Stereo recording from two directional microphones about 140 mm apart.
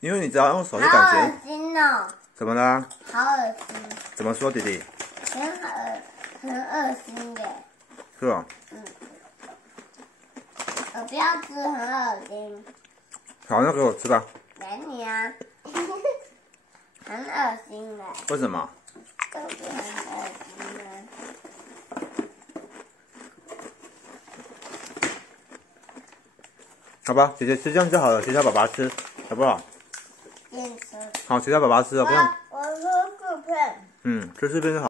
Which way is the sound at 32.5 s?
15° left (ahead or behind).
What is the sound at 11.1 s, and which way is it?
A child's voice, 15° left (ahead or behind).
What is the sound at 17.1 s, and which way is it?
Speech, 5° left (ahead or behind).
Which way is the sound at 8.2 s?
5° left (ahead or behind).